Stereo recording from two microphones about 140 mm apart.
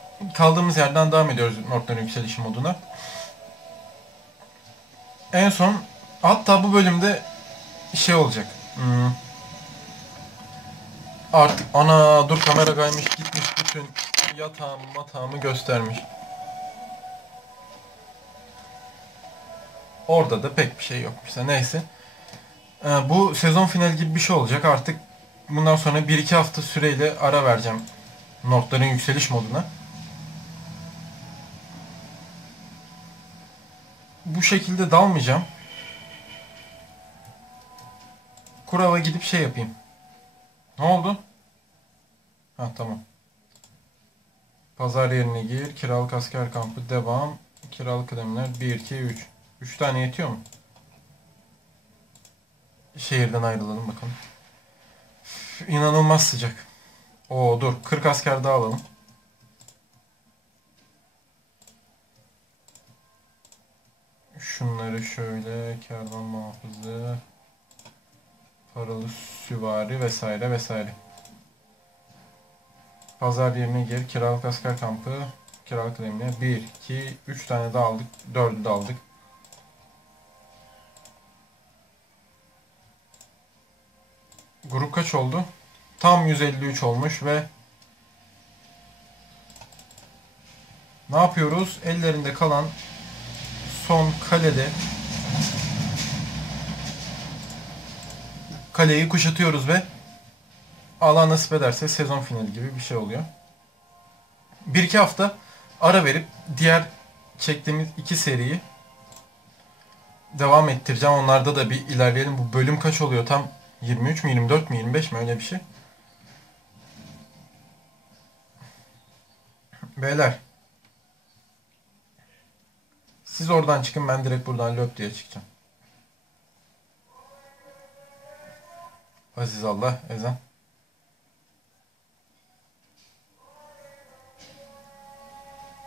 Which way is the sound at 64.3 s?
15° right (ahead or behind).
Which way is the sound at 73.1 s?
10° right (ahead or behind).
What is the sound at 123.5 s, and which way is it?
Speech, 10° right (ahead or behind).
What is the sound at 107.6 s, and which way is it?
Speech, 15° right (ahead or behind).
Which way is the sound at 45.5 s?
15° right (ahead or behind).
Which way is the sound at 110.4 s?
5° right (ahead or behind).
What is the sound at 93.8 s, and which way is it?
Speech, 15° right (ahead or behind).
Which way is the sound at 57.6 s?
10° right (ahead or behind).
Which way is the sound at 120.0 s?
15° right (ahead or behind).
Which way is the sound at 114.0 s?
15° right (ahead or behind).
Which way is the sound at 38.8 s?
10° right (ahead or behind).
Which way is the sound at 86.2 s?
15° right (ahead or behind).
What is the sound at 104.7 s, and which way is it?
Speech, 10° right (ahead or behind).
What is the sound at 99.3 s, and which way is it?
Speech, 10° right (ahead or behind).